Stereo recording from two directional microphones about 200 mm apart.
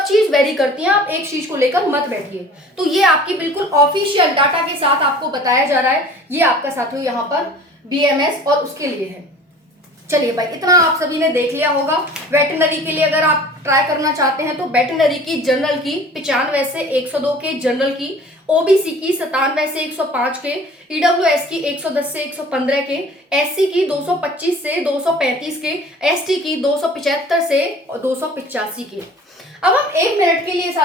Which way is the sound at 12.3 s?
10° right (ahead or behind).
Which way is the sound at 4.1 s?
25° right (ahead or behind).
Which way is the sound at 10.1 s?
15° right (ahead or behind).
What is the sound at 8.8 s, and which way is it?
A woman's voice, 15° right (ahead or behind).